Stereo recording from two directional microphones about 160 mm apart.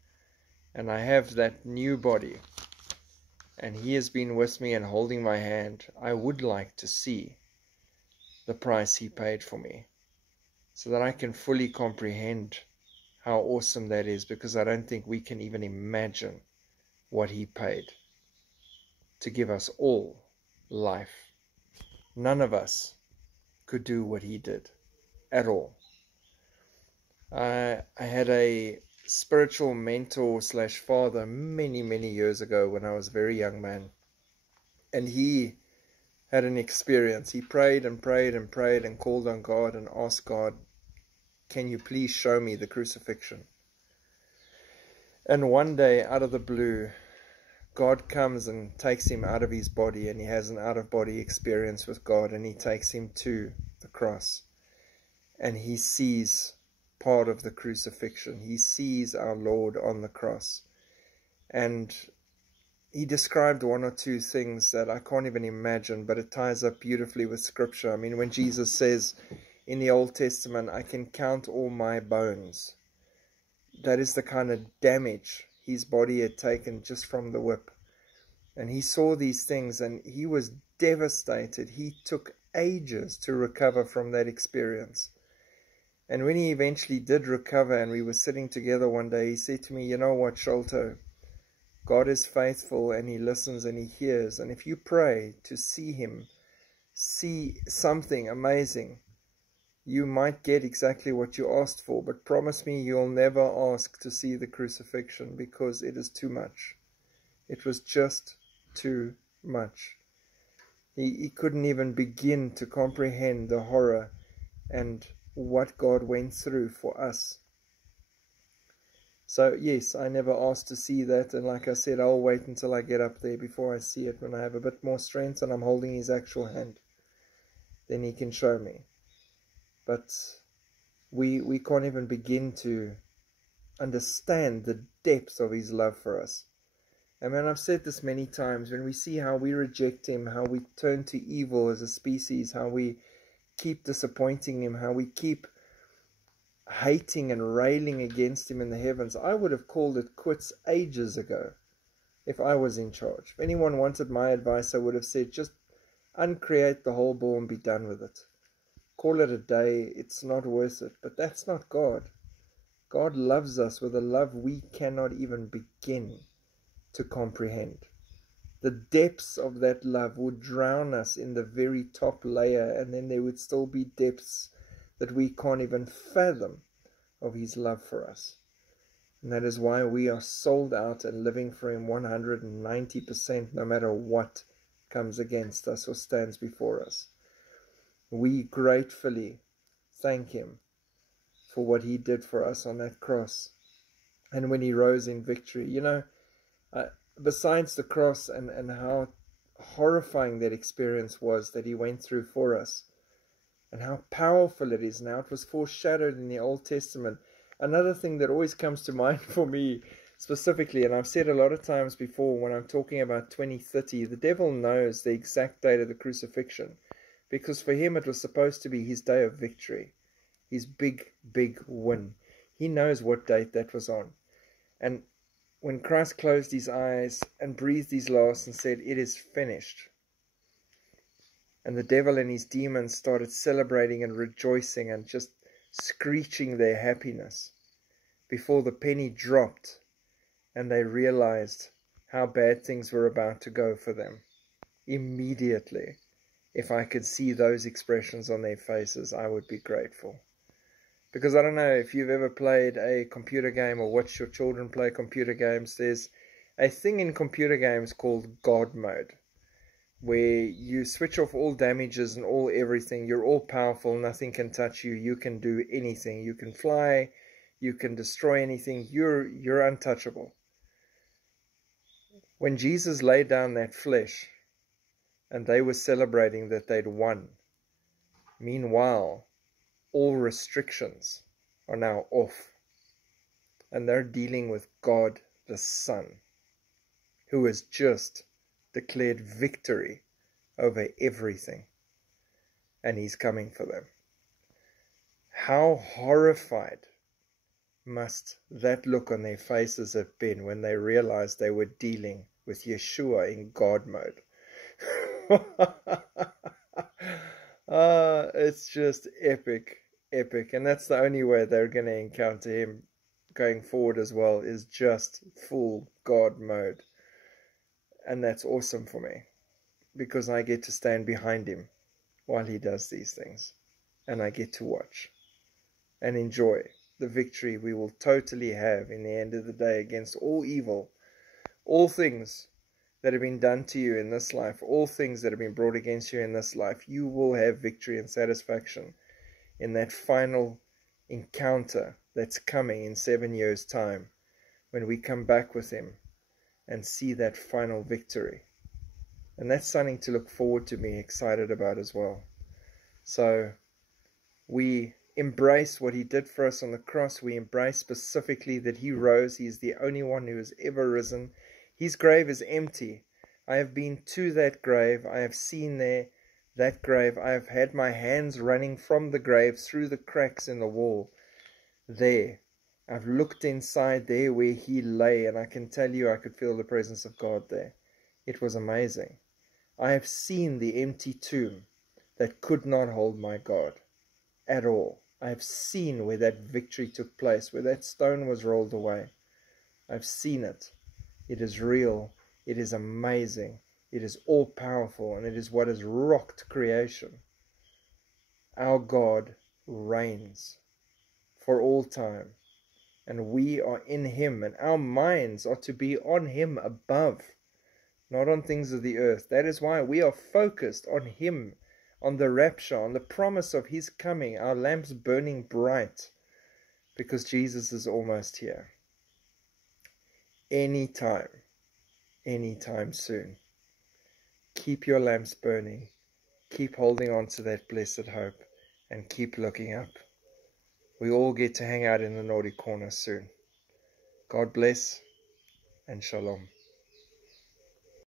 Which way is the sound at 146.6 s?
15° left (ahead or behind).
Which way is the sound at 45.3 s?
15° left (ahead or behind).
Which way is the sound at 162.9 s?
45° left (ahead or behind).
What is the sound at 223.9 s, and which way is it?
Speech, 35° left (ahead or behind).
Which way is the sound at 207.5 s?
45° left (ahead or behind).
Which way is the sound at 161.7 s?
25° left (ahead or behind).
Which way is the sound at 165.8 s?
45° left (ahead or behind).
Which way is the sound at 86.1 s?
20° left (ahead or behind).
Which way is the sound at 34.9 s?
15° left (ahead or behind).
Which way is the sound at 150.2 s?
45° left (ahead or behind).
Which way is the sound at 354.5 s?
20° left (ahead or behind).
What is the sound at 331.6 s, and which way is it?
Speech, 20° left (ahead or behind).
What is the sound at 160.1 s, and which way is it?
Speech, 45° left (ahead or behind).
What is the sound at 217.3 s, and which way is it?
Speech, 25° left (ahead or behind).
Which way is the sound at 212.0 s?
30° left (ahead or behind).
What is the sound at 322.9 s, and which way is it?
Speech, 20° left (ahead or behind).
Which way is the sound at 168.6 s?
45° left (ahead or behind).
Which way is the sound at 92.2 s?
15° left (ahead or behind).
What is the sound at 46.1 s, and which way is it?
Speech, 15° left (ahead or behind).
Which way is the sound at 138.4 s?
50° left (ahead or behind).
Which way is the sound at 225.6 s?
25° left (ahead or behind).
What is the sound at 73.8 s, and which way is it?
Speech, 15° left (ahead or behind).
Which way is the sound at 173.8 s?
50° left (ahead or behind).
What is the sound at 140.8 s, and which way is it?
Speech, 20° left (ahead or behind).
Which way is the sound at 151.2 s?
30° left (ahead or behind).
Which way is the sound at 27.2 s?
10° left (ahead or behind).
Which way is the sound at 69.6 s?
20° left (ahead or behind).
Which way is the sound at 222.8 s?
50° left (ahead or behind).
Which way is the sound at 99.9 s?
15° left (ahead or behind).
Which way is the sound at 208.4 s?
50° left (ahead or behind).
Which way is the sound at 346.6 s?
25° left (ahead or behind).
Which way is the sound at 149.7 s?
20° left (ahead or behind).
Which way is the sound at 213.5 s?
50° left (ahead or behind).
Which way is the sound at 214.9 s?
55° left (ahead or behind).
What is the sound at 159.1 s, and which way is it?
Speech, 40° left (ahead or behind).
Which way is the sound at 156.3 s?
20° left (ahead or behind).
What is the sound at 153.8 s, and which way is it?
Speech, 25° left (ahead or behind).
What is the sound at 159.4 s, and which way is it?
Speech, 20° left (ahead or behind).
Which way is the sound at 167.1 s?
45° left (ahead or behind).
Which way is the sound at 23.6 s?
10° left (ahead or behind).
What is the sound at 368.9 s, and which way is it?
Speech, 20° left (ahead or behind).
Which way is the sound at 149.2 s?
35° left (ahead or behind).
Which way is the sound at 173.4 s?
20° left (ahead or behind).